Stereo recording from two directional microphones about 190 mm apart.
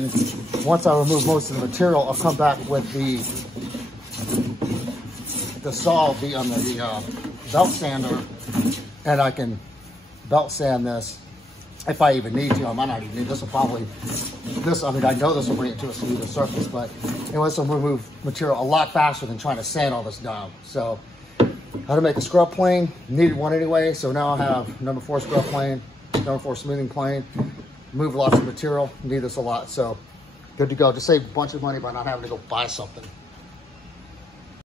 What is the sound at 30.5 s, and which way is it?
Speech, 15° left (ahead or behind).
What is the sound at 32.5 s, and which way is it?
Speech, centre (ahead or behind).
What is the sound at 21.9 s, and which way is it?
Speech, centre (ahead or behind).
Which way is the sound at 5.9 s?
Centre (ahead or behind).